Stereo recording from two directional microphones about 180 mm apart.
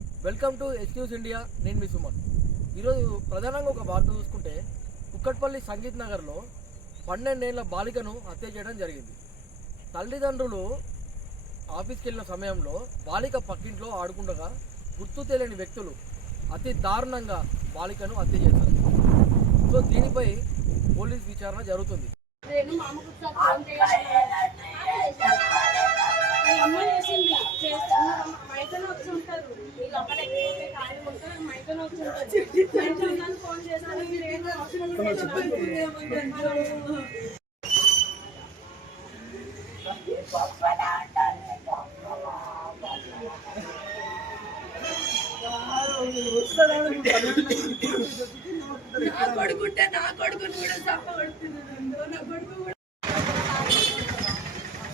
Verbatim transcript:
Welcome to yes news India. నేను మీ సుమన్. ఈరోజు ప్రధానంగా ఒక వార్త చూసుకుంటే కుక్కట్పల్లి సంగీత్ నగర్లో పన్నెండేళ్ల బాలికను హత్య చేయడం జరిగింది. తల్లిదండ్రులు ఆఫీస్కి వెళ్ళిన సమయంలో బాలిక పక్కింట్లో ఆడుకుండగా గుర్తు తెలియని వ్యక్తులు అతి దారుణంగా బాలికను హత్య చేశారు. సో దీనిపై పోలీస్ విచారణ జరుగుతుంది. నా కొడుకుంటే నా కొడుకుని కూడా చంపబడుతున్నాడు. నా కొడుకు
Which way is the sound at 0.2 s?
25° right (ahead or behind).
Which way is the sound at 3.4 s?
25° right (ahead or behind).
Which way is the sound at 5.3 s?
20° right (ahead or behind).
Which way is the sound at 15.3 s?
25° right (ahead or behind).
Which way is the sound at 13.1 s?
30° right (ahead or behind).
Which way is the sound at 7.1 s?
25° right (ahead or behind).